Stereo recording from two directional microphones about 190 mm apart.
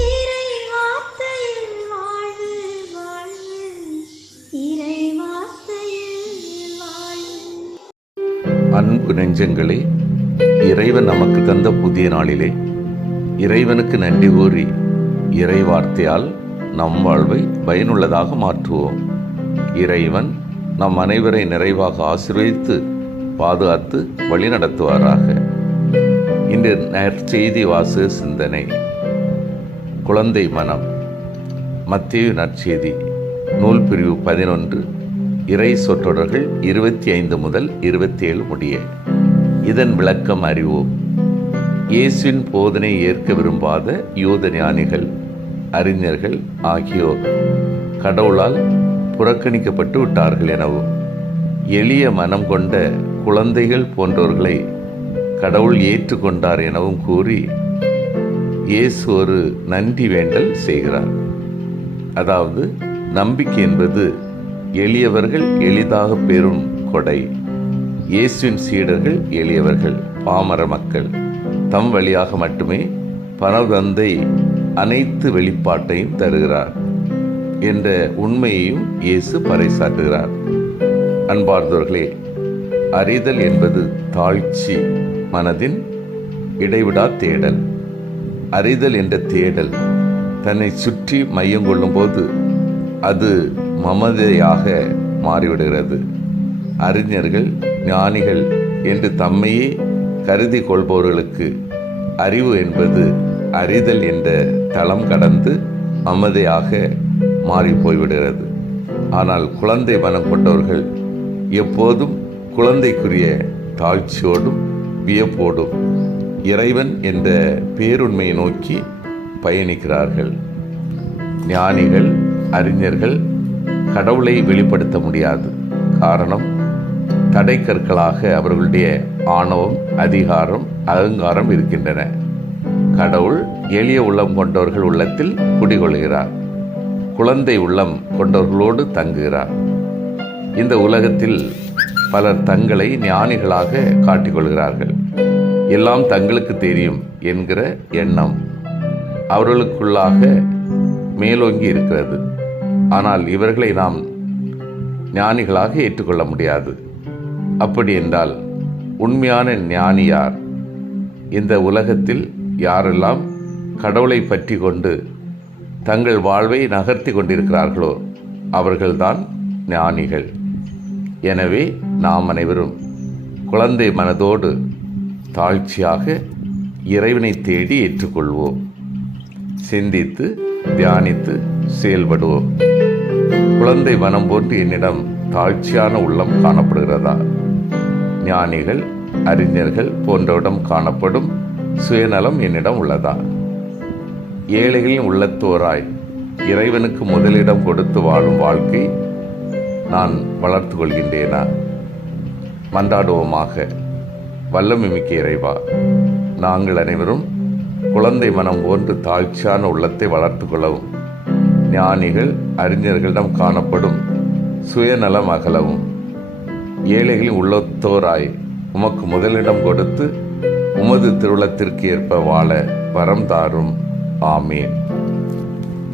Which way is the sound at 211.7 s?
15° right (ahead or behind).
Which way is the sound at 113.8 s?
15° right (ahead or behind).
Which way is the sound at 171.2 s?
10° right (ahead or behind).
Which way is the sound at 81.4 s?
10° right (ahead or behind).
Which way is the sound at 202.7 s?
15° right (ahead or behind).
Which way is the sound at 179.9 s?
10° right (ahead or behind).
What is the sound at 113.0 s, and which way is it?
Music, 20° right (ahead or behind).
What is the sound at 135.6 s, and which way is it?
Speech, 10° right (ahead or behind).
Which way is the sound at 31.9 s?
5° right (ahead or behind).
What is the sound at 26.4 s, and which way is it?
Speech, 10° right (ahead or behind).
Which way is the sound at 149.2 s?
10° right (ahead or behind).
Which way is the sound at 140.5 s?
5° right (ahead or behind).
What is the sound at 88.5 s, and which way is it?
Speech, 15° right (ahead or behind).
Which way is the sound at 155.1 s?
10° right (ahead or behind).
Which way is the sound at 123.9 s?
5° right (ahead or behind).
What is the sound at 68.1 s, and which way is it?
Speech, 10° right (ahead or behind).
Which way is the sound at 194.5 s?
10° right (ahead or behind).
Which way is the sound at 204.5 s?
10° right (ahead or behind).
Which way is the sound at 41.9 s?
10° right (ahead or behind).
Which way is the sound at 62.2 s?
10° right (ahead or behind).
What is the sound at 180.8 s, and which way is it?
Speech, 10° right (ahead or behind).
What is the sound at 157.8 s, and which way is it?
Speech, 10° right (ahead or behind).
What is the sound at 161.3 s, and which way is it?
Speech, 10° right (ahead or behind).